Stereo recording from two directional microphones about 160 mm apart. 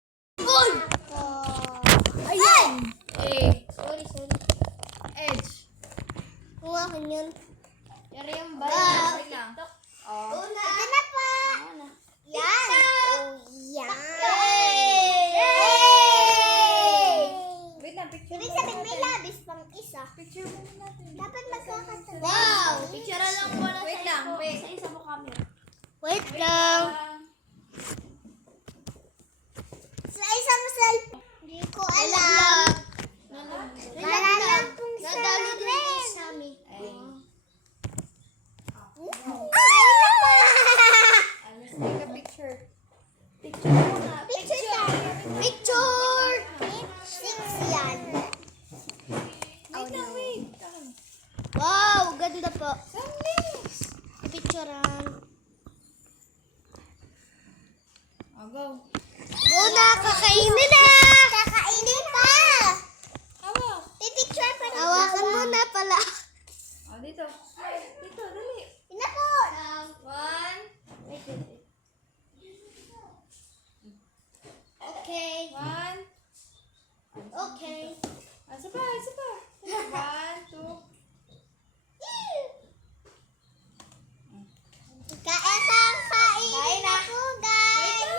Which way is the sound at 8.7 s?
25° left (ahead or behind).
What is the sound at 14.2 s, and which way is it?
Baby cry, 5° left (ahead or behind).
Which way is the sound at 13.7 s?
10° left (ahead or behind).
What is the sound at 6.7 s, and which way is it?
Child singing, 10° left (ahead or behind).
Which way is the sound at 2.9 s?
10° right (ahead or behind).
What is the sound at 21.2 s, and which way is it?
Children playing, 5° right (ahead or behind).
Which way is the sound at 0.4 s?
25° left (ahead or behind).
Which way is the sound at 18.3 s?
5° right (ahead or behind).